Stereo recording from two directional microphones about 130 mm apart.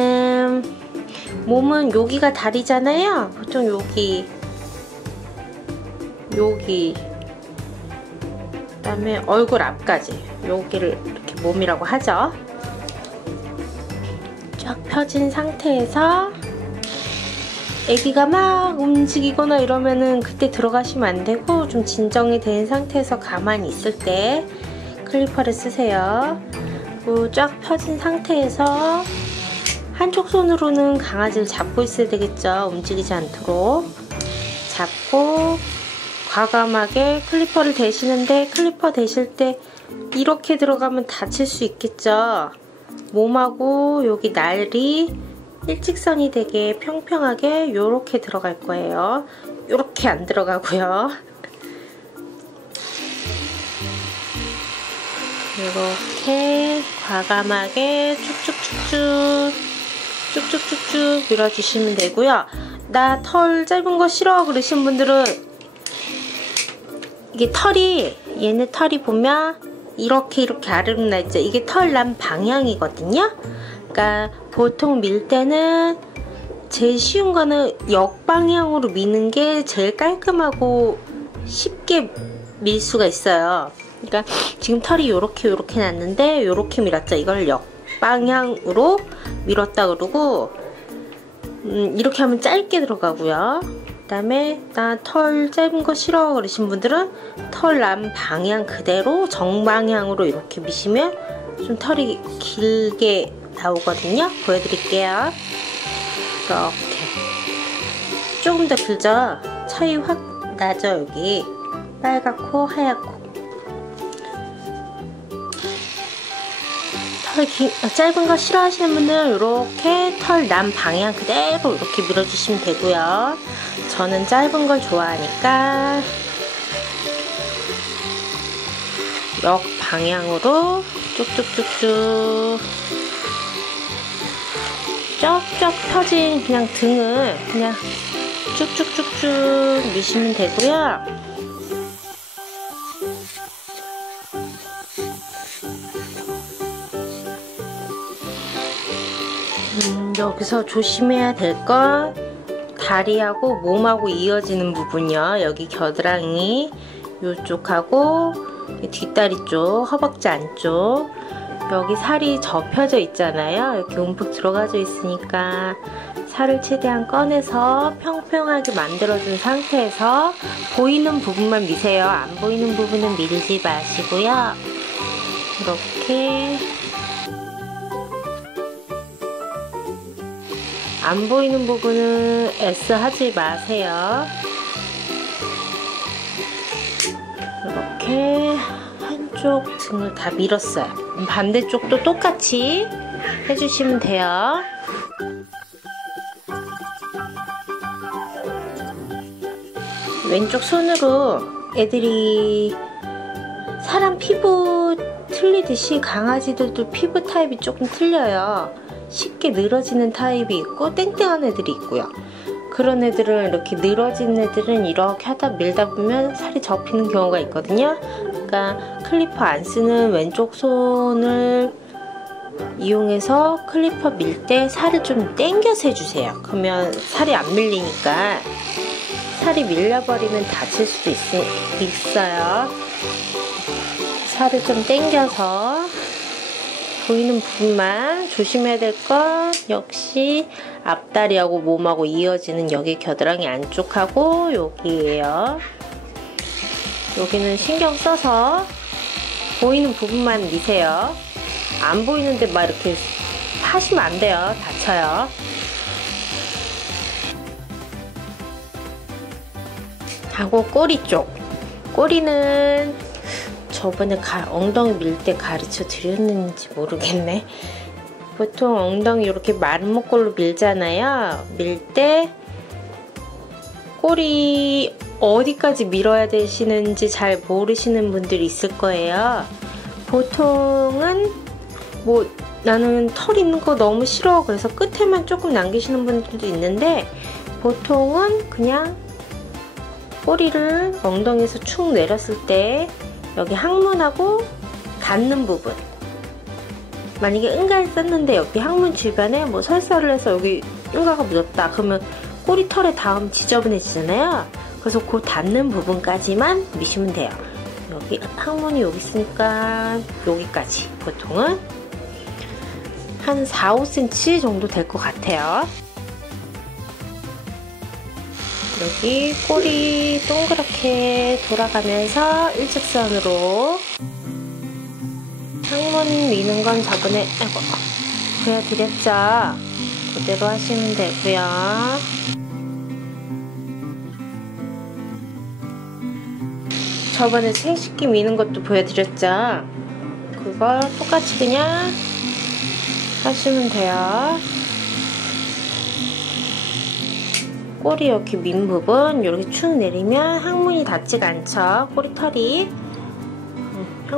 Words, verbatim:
음, 몸은 여기가 다리잖아요. 보통 여기 여기 그 다음에 얼굴 앞까지 여기를 이렇게 몸이라고 하죠. 쫙 펴진 상태에서 애기가 막 움직이거나 이러면은 그때 들어가시면 안 되고, 좀 진정이 된 상태에서 가만히 있을 때 클리퍼를 쓰세요. 그리고 쫙 펴진 상태에서 한쪽 손으로는 강아지를 잡고 있어야 되겠죠. 움직이지 않도록 잡고 과감하게 클리퍼를 대시는데, 클리퍼 대실 때 이렇게 들어가면 다칠 수 있겠죠. 몸하고 여기 날이 일직선이 되게 평평하게 이렇게 들어갈 거예요. 이렇게 안 들어가고요. 이렇게 과감하게 쭉쭉쭉쭉 쭉쭉쭉쭉 밀어주시면 되고요. 나 털 짧은 거 싫어 그러신 분들은, 이게 털이, 얘네 털이 보면 이렇게 이렇게 아래로 나 있죠. 이게 털 난 방향이거든요. 그러니까 보통 밀 때는 제일 쉬운 거는 역방향으로 미는 게 제일 깔끔하고 쉽게 밀 수가 있어요. 그러니까 지금 털이 요렇게 요렇게 났는데 요렇게 밀었죠. 이걸 역방향으로 밀었다 그러고, 음, 이렇게 하면 짧게 들어가고요. 그 다음에 나 털 짧은 거 싫어 그러신 분들은 털 난 방향 그대로 정방향으로 이렇게 미시면 좀 털이 길게 나오거든요. 보여드릴게요. 이렇게 조금 더 길죠? 차이 확 나죠. 여기 빨갛고 하얗고. 털 긴, 짧은 거 싫어하시는 분들은 이렇게 털 난 방향 그대로 이렇게 밀어주시면 되고요. 저는 짧은 걸 좋아하니까 역방향으로 쭉쭉쭉쭉 쩍쩍 펴진 그냥 등을 그냥 쭉쭉쭉쭉 미시면 되고요. 음, 여기서 조심해야 될 건 다리하고 몸하고 이어지는 부분이요. 여기 겨드랑이 이쪽하고 뒷다리 쪽, 허벅지 안쪽, 여기 살이 접혀져 있잖아요. 이렇게 움푹 들어가져 있으니까 살을 최대한 꺼내서 평평하게 만들어준 상태에서 보이는 부분만 미세요. 안 보이는 부분은 밀지 마시고요. 이렇게 안 보이는 부분은 S 하지 마세요. 이렇게 한쪽 등을 다 밀었어요. 반대쪽도 똑같이 해주시면 돼요. 왼쪽 손으로 애들이 사람 피부 틀리듯이 강아지들도 피부 타입이 조금 틀려요. 쉽게 늘어지는 타입이 있고 땡땡한 애들이 있고요. 그런 애들은 이렇게 늘어진 애들은 이렇게 하다 밀다 보면 살이 접히는 경우가 있거든요. 그러니까 클리퍼 안 쓰는 왼쪽 손을 이용해서 클리퍼 밀 때 살을 좀 당겨서 해주세요. 그러면 살이 안 밀리니까 살이 밀려버리면 다칠 수도 있, 있어요. 살을 좀 당겨서 보이는 부분만 조심해야 될 건 역시 앞다리하고 몸하고 이어지는 여기 겨드랑이 안쪽하고 여기에요. 여기는 신경 써서 보이는 부분만 미세요. 안 보이는데 막 이렇게 하시면 안 돼요. 다쳐요. 하고 꼬리 쪽. 꼬리는 저번에 가, 엉덩이 밀 때 가르쳐 드렸는지 모르겠네. 보통 엉덩이 이렇게 마른 목골로 밀잖아요. 밀 때 꼬리 어디까지 밀어야 되시는지 잘 모르시는 분들이 있을 거예요. 보통은 뭐 나는 털 있는 거 너무 싫어 그래서 끝에만 조금 남기시는 분들도 있는데 보통은 그냥 꼬리를 엉덩이에서 축 내렸을 때 여기 항문하고 닿는 부분, 만약에 응가를 썼는데 여기 항문 주변에 뭐 설사를 해서 여기 응가가 묻었다 그러면 꼬리 털에 닿으면 지저분해지잖아요. 그래서 그 닿는 부분까지만 미시면 돼요. 여기 항문이 여기 있으니까 여기까지 보통은 한 사, 오 센티미터 정도 될 것 같아요. 여기 꼬리 동그랗게 돌아가면서 일직선으로 항문 미는 건 저번에 아이고 보여드렸죠? 그대로 하시면 되고요. 저번에 생식기 미는 것도 보여드렸죠? 그거 똑같이 그냥 하시면 돼요. 꼬리 이렇게 민 부분 이렇게 축 내리면 항문이 닿지가 않죠. 꼬리털이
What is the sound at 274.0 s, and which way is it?
A woman's voice, 5° right (ahead or behind).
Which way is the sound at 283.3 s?
5° left (ahead or behind).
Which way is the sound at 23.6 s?
5° right (ahead or behind).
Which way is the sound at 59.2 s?
20° right (ahead or behind).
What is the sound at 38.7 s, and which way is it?
Speech, 5° right (ahead or behind).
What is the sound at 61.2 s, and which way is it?
Speech, 20° right (ahead or behind).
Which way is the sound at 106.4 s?
20° left (ahead or behind).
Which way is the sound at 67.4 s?
Centre (ahead or behind).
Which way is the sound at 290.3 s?
20° left (ahead or behind).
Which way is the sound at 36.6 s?
15° right (ahead or behind).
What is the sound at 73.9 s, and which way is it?
Speech, centre (ahead or behind).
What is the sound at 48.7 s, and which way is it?
Speech, 30° left (ahead or behind).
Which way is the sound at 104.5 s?
10° left (ahead or behind).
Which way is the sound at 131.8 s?
10° left (ahead or behind).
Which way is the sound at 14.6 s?
5° right (ahead or behind).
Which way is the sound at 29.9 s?
5° right (ahead or behind).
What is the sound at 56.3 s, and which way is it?
Speech, 15° right (ahead or behind).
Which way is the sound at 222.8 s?
Centre (ahead or behind).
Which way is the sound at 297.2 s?
15° left (ahead or behind).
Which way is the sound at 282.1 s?
5° left (ahead or behind).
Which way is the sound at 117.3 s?
Centre (ahead or behind).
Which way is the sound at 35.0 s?
20° right (ahead or behind).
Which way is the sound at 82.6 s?
Centre (ahead or behind).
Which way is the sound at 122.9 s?
5° right (ahead or behind).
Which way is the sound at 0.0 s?
5° right (ahead or behind).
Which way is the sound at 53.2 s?
20° right (ahead or behind).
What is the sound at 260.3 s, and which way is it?
A woman's voice, 5° left (ahead or behind).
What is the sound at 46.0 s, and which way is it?
Speech, 5° left (ahead or behind).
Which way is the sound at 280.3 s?
20° left (ahead or behind).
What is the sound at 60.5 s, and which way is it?
Speech, centre (ahead or behind).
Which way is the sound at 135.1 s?
10° left (ahead or behind).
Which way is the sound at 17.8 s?
5° right (ahead or behind).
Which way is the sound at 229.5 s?
10° right (ahead or behind).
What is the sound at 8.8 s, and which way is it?
Speech, 5° right (ahead or behind).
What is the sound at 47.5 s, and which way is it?
Speech, 5° left (ahead or behind).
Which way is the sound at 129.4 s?
10° left (ahead or behind).